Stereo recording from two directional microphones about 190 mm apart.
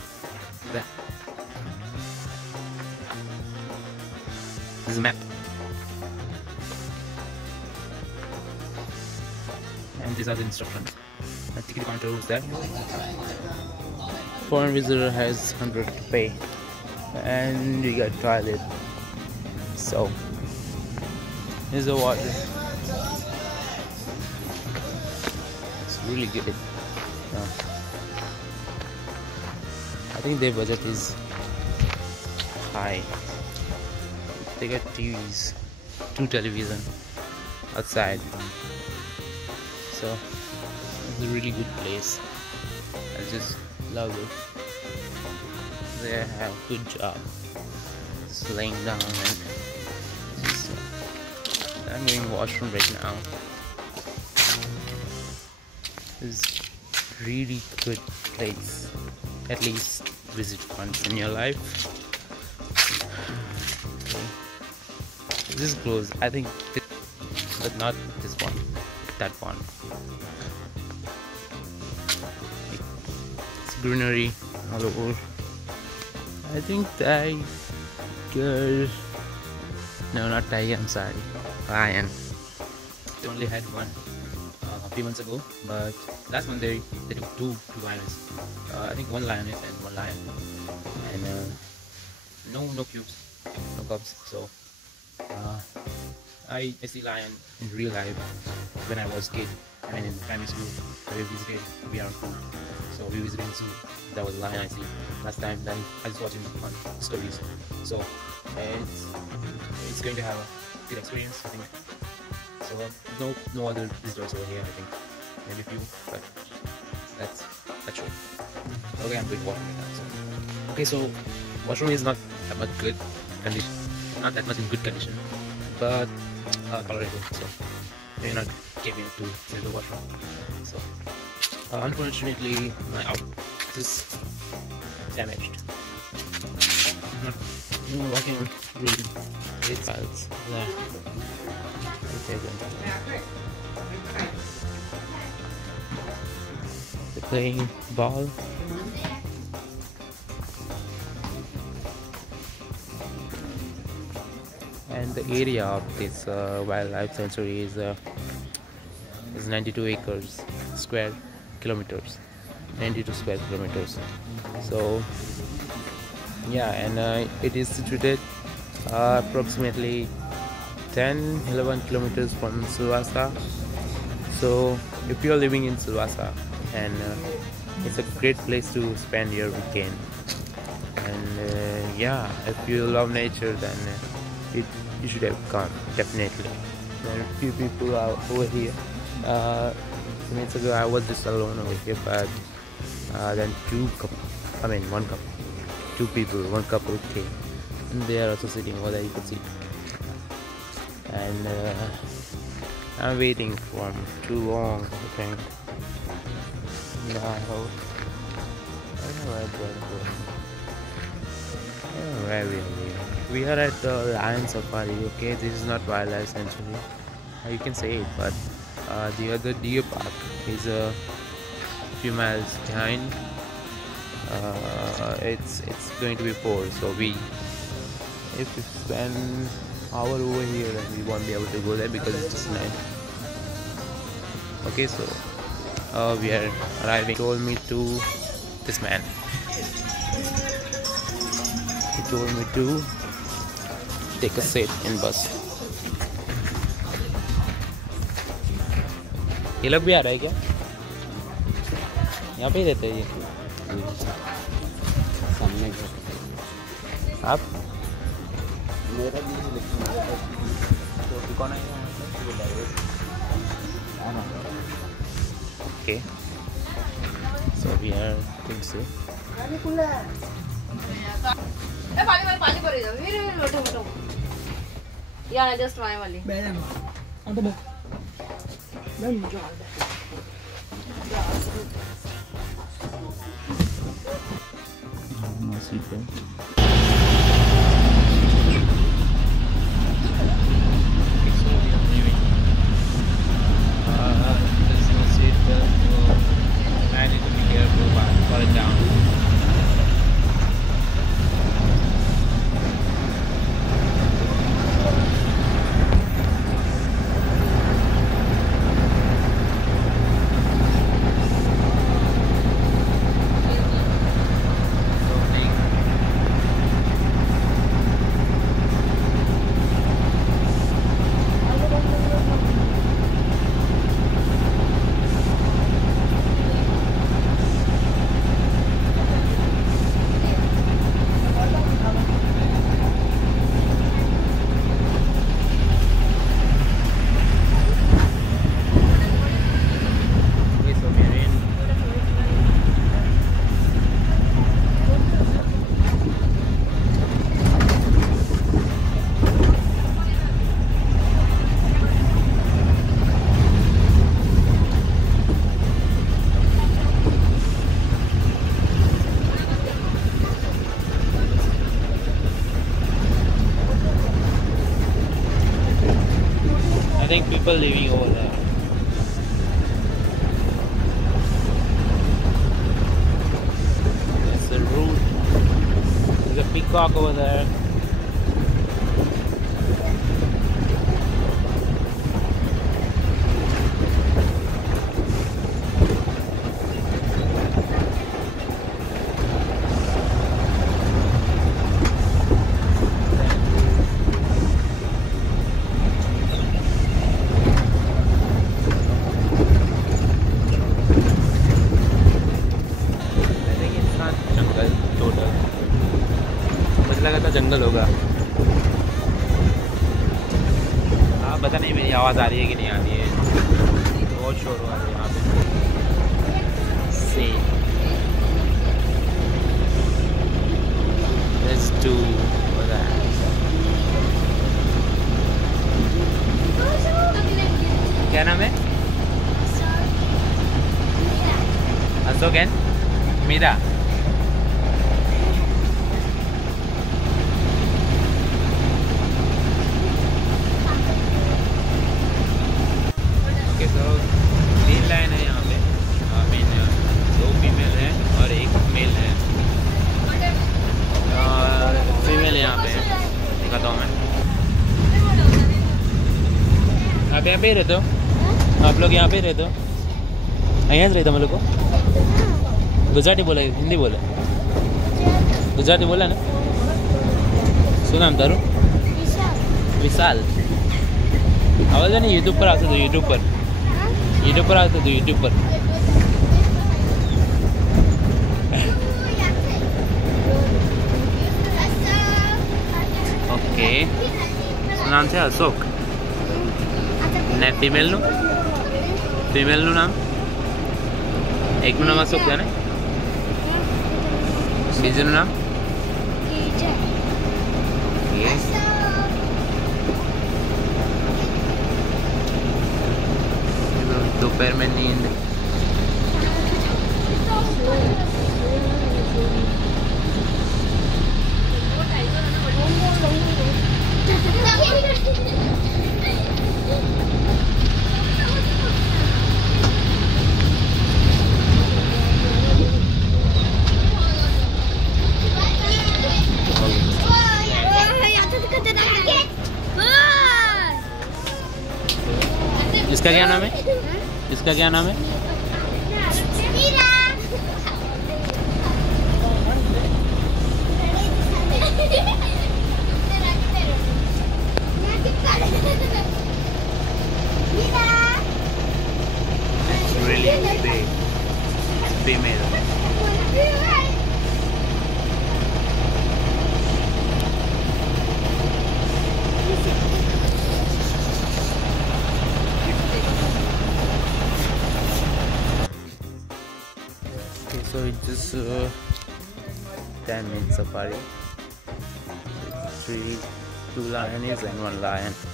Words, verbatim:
There. This is a map. And these are the instructions. The ticket counter is there. Foreign visitor has one hundred to pay. And you got toilet. So, here's the water. It's really good. Uh, I think their budget is high. They got T Vs, two television outside. So it's a really good place. I just love it. They have a good job. Just laying down and just, uh, I'm going to washroom right now. It's really good place. At least visit once in your life. Okay. This is closed. I think, this, but not this one. That one. It's greenery all over. I think tiger. No, not tiger. I'm sorry. Lion. They only had one uh, a few months ago, but last month they they took two two lions. Uh, I think one lioness and one lion, and uh, no no cubes, no cubs. So uh, I I see lion in real life when I was kid. I mean in primary school, we visited we are cool. So we visited in zoo. That was a lion I see last time. Then I was watching on stories. So it's it's going to have a good experience, I think. So uh, no no other visitors over here, I think. Maybe a few, but that's that's true. Okay, I'm doing washroom right now. So. Okay, so washroom is not that much good condition, not that much in good condition, but uh, tolerable. So you're not giving to use the washroom. So uh, unfortunately, my outfit is damaged. Not no walking really great files there. Okay, they're playing ball. And the area of this uh, wildlife sanctuary is uh, is ninety-two acres square kilometers, ninety-two square kilometers. So yeah, and uh, it is situated uh, approximately ten eleven kilometers from Silvassa. So if you are living in Silvassa, and uh, it's a great place to spend your weekend. And uh, yeah, if you love nature, then uh, it, you should have come, definitely. There are a few people out over here. Uh, some minutes ago I was just alone over here, but uh, then two couple, I mean one couple, two people, one couple came, and they are also sitting over there, you can see. And uh, I'm waiting for too long, I think. No, I hope. I don't know where to go. I don't know where we are. We are at the Lion Safari. Okay, this is not wildlife sanctuary. Uh, you can say it, but uh, the other deer park is a few miles behind. Uh, it's it's going to be four. So we, if we spend an hour over here, then we won't be able to go there because it's just night. Okay, so uh, we are arriving. He told me to this man. He told me to take a seat in bus. ये लोग भी आ रहा है क्या? यहाँ पे ही रहते हैं ये? सामने घर। आप? मेरा भी है, लेकिन तो कौन आएगा? Okay, so we are think so. Yeah, just my wali. I think people living over there. That's the route. There's a peacock over there. लगा था जंगल होगा। हाँ पता नहीं मेरी आवाज़ आ रही है कि नहीं आ रही है, बहुत शोर हो रहा है यहाँ पे से। Let's do that. क्या नाम है? अशोक एंड मीरा। तीन लाइन है यहाँ पे, मेन दो फीमेल है और एक मेल है। फीमेल यहाँ पे है, दिखाता हूँ मैं। आप यहाँ पे ही रहते हो? आप लोग यहाँ पे ही रहते हो? यहाँ से रहते हो? मेरे को गुजराती बोला, हिंदी बोला? गुजराती बोला ना? શું નામ તારું? વિશાલ। आवाज़ नहीं यूट्यूब पर आते तो यूट्यूब पर यूट्यूब पर आते तो यूट्यूब पर ओके। नाम છે અશોક ને ફિમેલનું ફિમેલનું નામ એકનું નામ અશોક છે ને બીજું નામ दोपहर में नींद। इसका क्या नाम है? इसका क्या नाम है? It's really big. It's female. So it's just uh, ten minute safari. Three, two lions and one lion.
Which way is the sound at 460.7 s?
40° left (ahead or behind).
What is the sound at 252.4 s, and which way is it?
Speech, 30° left (ahead or behind).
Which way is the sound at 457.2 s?
50° left (ahead or behind).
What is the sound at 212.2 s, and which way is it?
Speech, 5° left (ahead or behind).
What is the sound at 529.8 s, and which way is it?
Baby cry, 75° right (ahead or behind).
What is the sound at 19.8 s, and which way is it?
Music, 20° left (ahead or behind).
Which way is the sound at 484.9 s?
10° right (ahead or behind).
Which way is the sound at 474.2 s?
30° left (ahead or behind).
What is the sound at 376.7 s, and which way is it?
Speech, 30° left (ahead or behind).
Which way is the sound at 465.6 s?
30° left (ahead or behind).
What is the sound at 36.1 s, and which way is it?
Speech, 5° left (ahead or behind).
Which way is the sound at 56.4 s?
5° right (ahead or behind).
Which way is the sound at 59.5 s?
5° left (ahead or behind).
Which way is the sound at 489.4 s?
5° right (ahead or behind).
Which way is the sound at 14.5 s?
25° left (ahead or behind).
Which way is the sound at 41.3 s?
30° left (ahead or behind).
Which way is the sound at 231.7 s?
10° left (ahead or behind).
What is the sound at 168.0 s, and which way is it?
Speech, 5° left (ahead or behind).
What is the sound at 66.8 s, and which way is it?
Music, 10° left (ahead or behind).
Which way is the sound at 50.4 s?
Centre (ahead or behind).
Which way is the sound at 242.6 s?
10° left (ahead or behind).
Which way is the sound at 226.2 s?
Centre (ahead or behind).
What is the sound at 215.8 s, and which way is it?
Speech, 10° left (ahead or behind).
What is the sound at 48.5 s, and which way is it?
Speech, centre (ahead or behind).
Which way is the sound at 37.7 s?
10° left (ahead or behind).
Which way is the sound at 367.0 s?
35° left (ahead or behind).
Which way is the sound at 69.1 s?
5° left (ahead or behind).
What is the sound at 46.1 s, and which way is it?
Speech, 10° left (ahead or behind).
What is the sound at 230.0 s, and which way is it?
Speech, centre (ahead or behind).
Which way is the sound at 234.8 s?
15° left (ahead or behind).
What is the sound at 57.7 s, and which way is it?
Speech, 5° right (ahead or behind).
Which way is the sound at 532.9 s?
10° left (ahead or behind).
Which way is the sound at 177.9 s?
10° left (ahead or behind).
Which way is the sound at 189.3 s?
20° left (ahead or behind).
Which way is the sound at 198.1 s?
20° left (ahead or behind).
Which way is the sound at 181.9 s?
10° left (ahead or behind).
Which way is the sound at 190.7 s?
15° left (ahead or behind).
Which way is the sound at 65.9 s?
10° left (ahead or behind).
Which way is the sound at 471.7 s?
30° left (ahead or behind).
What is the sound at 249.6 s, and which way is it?
Speech, 5° left (ahead or behind).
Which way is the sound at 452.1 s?
30° left (ahead or behind).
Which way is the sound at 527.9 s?
55° right (ahead or behind).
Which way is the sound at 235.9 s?
Centre (ahead or behind).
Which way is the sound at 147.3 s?
30° left (ahead or behind).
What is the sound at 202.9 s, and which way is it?
Speech, 20° left (ahead or behind).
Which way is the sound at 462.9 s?
40° left (ahead or behind).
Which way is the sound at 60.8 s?
5° right (ahead or behind).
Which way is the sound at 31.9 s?
Centre (ahead or behind).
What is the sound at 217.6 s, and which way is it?
Speech, 15° left (ahead or behind).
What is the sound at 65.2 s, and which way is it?
Camera, centre (ahead or behind).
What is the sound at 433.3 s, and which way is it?
Speech, centre (ahead or behind).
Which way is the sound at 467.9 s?
30° left (ahead or behind).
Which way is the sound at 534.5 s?
25° left (ahead or behind).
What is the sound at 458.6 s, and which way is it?
Speech, 35° left (ahead or behind).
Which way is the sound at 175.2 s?
5° left (ahead or behind).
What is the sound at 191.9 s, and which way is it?
Speech, 15° left (ahead or behind).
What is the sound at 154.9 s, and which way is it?
Speech, 5° left (ahead or behind).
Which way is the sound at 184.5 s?
10° left (ahead or behind).